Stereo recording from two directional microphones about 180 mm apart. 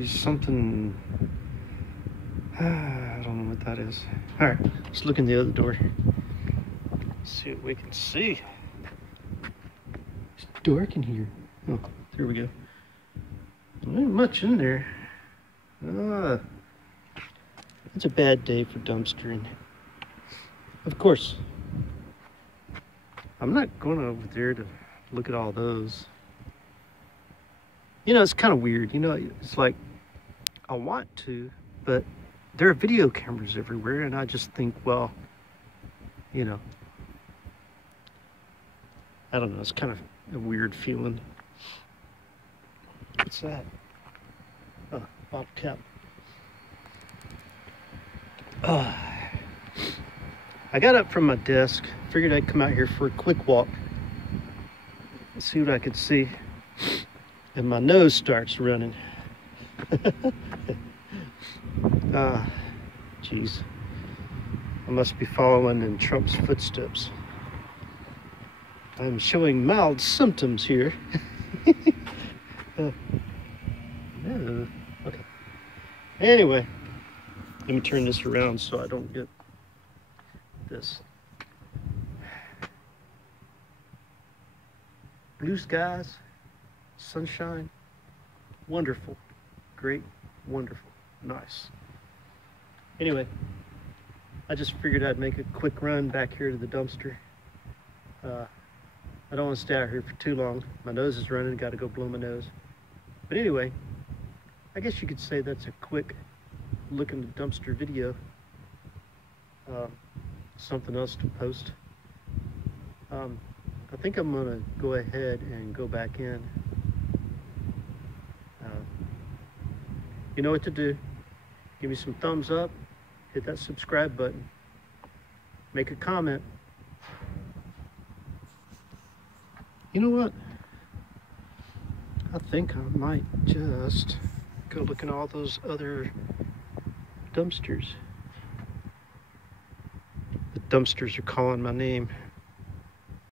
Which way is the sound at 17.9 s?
20° left (ahead or behind).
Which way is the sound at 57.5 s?
25° left (ahead or behind).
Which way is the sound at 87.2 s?
15° left (ahead or behind).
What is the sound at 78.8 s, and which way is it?
Speech, 25° left (ahead or behind).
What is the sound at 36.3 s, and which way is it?
Speech, 20° left (ahead or behind).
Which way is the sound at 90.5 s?
15° left (ahead or behind).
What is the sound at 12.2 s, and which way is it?
Speech, 35° left (ahead or behind).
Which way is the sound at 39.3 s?
35° left (ahead or behind).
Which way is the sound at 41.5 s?
35° left (ahead or behind).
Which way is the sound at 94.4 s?
25° left (ahead or behind).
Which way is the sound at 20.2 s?
20° left (ahead or behind).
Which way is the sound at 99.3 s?
20° left (ahead or behind).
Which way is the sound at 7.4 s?
15° left (ahead or behind).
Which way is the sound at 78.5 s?
35° left (ahead or behind).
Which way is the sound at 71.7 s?
20° left (ahead or behind).